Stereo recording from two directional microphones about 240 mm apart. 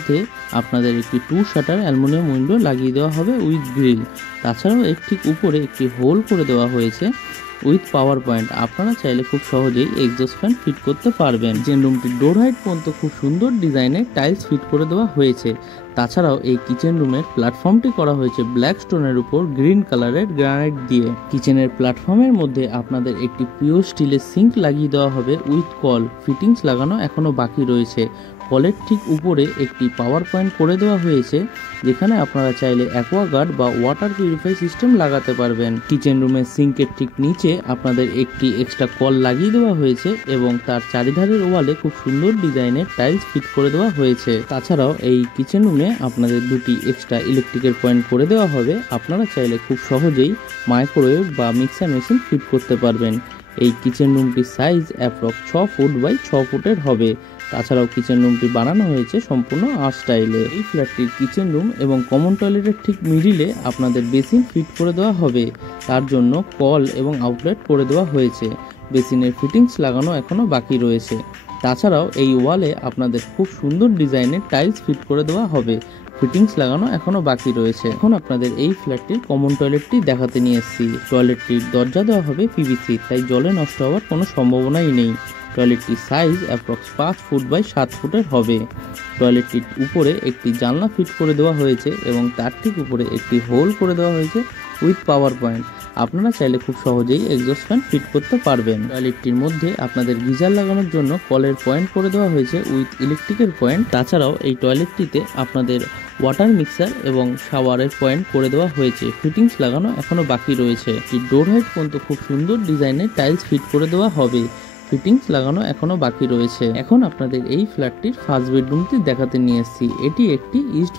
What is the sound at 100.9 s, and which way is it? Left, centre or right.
Speech, left.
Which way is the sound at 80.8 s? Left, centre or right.
Centre.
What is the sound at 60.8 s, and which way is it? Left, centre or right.
Speech, centre.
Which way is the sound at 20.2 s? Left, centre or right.
Centre.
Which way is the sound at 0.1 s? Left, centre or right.
Left.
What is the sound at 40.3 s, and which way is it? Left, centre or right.
Speech, centre.